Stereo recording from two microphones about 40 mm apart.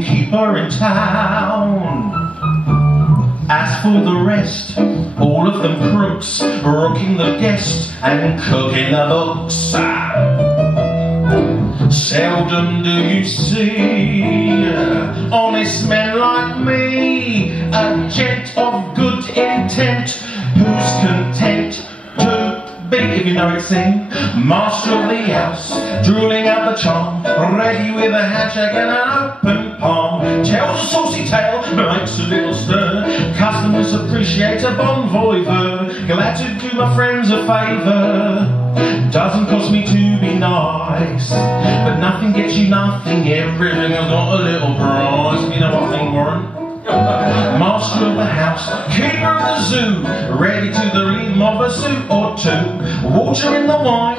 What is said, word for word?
Keep her in town. As for the rest, all of them crooks, rocking the guest and cooking the books. Seldom do you see honest men like me, a gent of good intent, who's content to be, if you know it, sing, master of the house, drooling out the charm, ready with a handshake and an open palm. Tells a saucy tale, makes a little stir, customers appreciate a bon voyeur. Glad to do my friends a favour, doesn't cost me to be nice, but nothing gets you nothing, everything has got a little price. You know what I mean, Warren? Master of the house, keeper of the zoo, ready to the rhythm of a suit or two, water in the wine.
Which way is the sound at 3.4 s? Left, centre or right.
Left.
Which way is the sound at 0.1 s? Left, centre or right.
Left.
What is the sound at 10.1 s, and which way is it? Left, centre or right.
Music, left.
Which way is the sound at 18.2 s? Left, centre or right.
Left.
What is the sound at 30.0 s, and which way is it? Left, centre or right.
Speech, left.